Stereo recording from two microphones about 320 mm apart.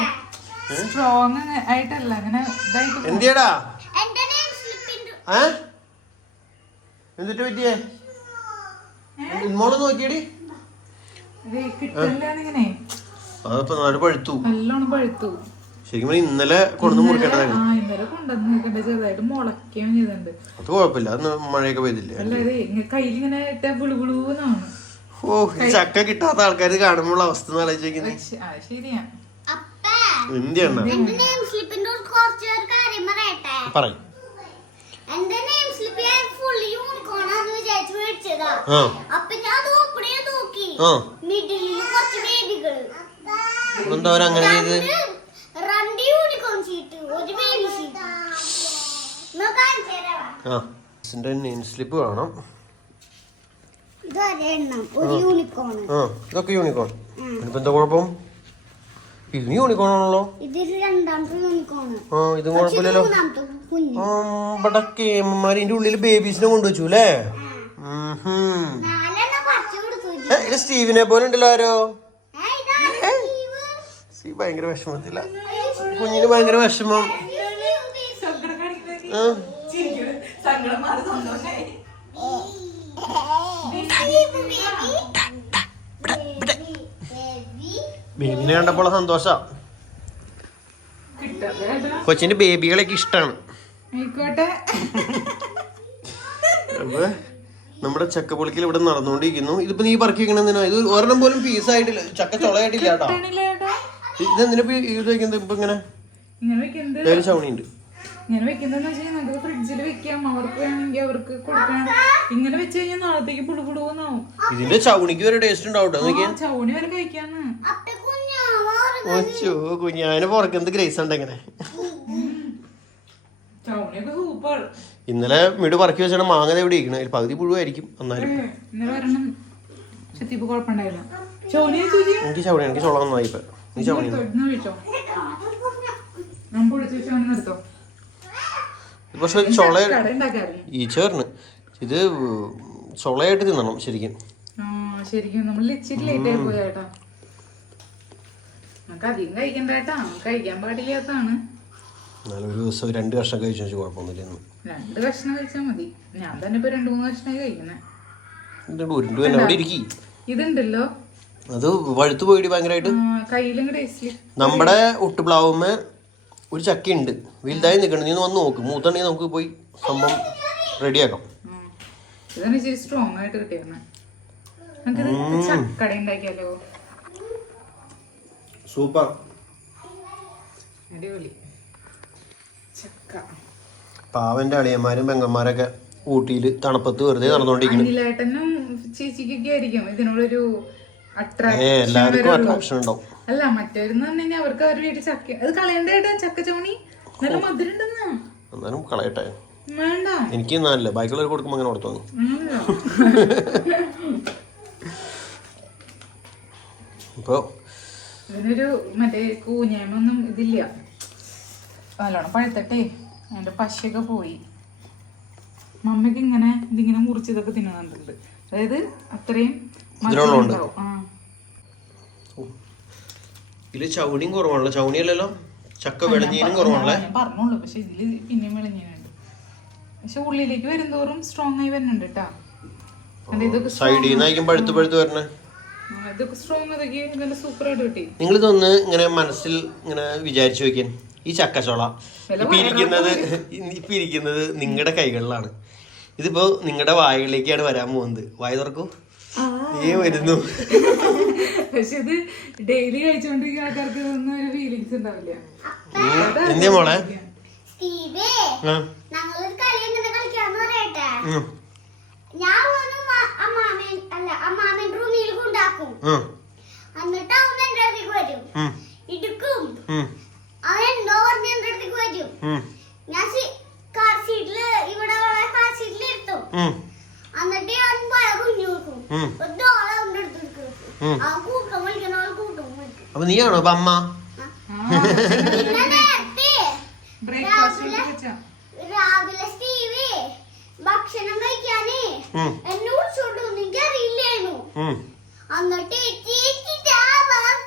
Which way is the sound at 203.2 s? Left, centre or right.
Centre.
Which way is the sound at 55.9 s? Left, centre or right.
Centre.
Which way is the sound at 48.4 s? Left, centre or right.
Centre.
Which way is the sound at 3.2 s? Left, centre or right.
Centre.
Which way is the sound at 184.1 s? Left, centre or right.
Centre.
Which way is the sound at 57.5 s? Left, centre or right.
Centre.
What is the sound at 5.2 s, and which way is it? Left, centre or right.
A woman's voice, centre.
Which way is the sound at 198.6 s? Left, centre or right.
Centre.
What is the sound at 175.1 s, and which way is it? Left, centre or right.
A man's voice, centre.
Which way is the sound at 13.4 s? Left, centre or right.
Centre.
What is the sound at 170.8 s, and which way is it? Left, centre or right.
A man's voice, centre.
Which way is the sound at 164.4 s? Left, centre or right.
Centre.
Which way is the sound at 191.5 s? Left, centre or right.
Centre.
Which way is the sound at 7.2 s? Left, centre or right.
Centre.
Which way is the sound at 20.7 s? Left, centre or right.
Centre.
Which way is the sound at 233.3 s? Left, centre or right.
Centre.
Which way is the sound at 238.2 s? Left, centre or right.
Centre.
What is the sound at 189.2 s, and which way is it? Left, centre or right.
A woman's voice, left.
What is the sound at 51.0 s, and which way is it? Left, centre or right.
Speech, centre.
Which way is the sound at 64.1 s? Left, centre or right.
Centre.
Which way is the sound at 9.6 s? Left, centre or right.
Centre.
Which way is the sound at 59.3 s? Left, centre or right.
Centre.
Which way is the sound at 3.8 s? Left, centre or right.
Right.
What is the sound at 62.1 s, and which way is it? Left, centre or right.
Speech, centre.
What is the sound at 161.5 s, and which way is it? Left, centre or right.
A man's voice, centre.